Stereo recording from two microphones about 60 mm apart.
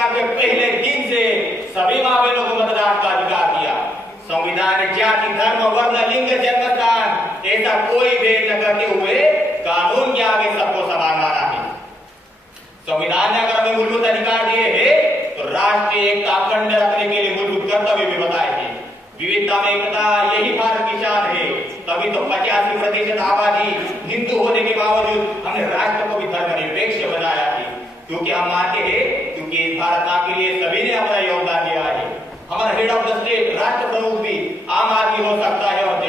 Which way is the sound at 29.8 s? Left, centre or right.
Right.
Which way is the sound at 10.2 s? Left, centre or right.
Centre.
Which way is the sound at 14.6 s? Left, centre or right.
Centre.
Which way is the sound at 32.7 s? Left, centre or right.
Centre.